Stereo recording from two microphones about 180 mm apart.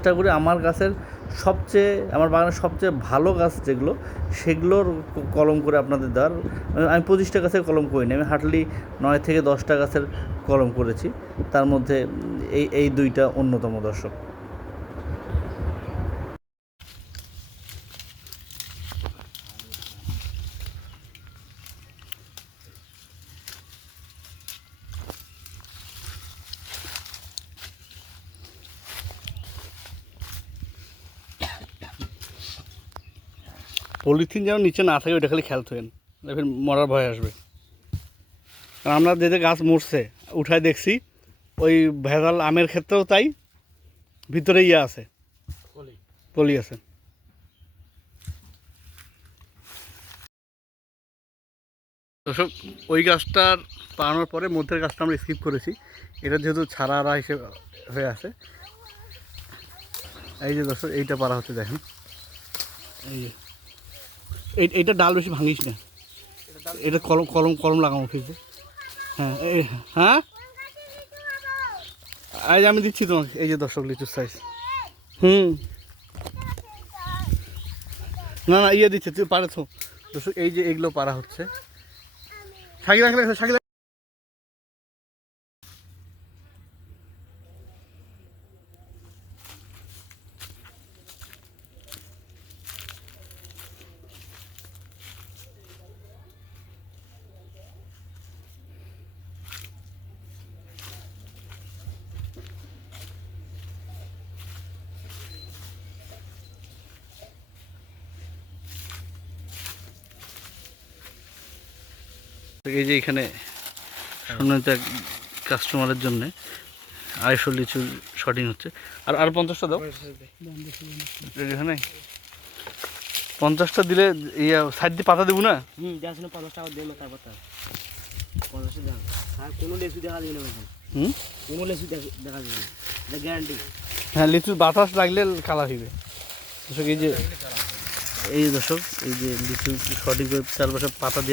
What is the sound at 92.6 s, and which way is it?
Crumpling, centre (ahead or behind).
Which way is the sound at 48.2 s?
10° right (ahead or behind).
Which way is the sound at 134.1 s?
10° left (ahead or behind).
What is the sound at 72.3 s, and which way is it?
Speech, 35° right (ahead or behind).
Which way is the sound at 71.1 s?
60° right (ahead or behind).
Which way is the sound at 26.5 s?
20° right (ahead or behind).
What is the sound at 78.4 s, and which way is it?
Speech, 30° right (ahead or behind).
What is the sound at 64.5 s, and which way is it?
Speech, 30° right (ahead or behind).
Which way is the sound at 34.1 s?
5° left (ahead or behind).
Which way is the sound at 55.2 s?
15° right (ahead or behind).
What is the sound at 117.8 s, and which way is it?
Speech, 10° right (ahead or behind).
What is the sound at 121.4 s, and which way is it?
Speech, 20° left (ahead or behind).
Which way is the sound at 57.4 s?
15° right (ahead or behind).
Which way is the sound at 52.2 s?
5° right (ahead or behind).